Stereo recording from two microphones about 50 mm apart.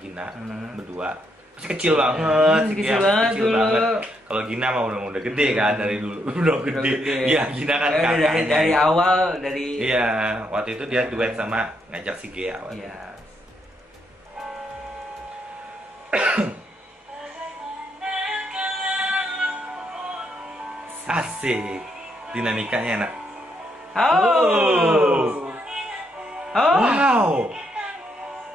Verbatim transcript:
Gina hmm. berdua masih kecil banget, hmm, sih, kecil, ya, banget kecil banget. Kalau Gina mah udah udah gede kan dari dulu, udah gede. Iya Gina kan eh, dari, dari awal dari. Iya waktu itu dia duet sama ngajak si Gea. Iya. Asik, dinamikanya enak. Oh, oh. Wow.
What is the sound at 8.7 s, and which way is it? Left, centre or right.
Speech, centre.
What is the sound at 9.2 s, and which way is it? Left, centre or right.
Mantra, centre.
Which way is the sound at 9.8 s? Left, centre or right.
Centre.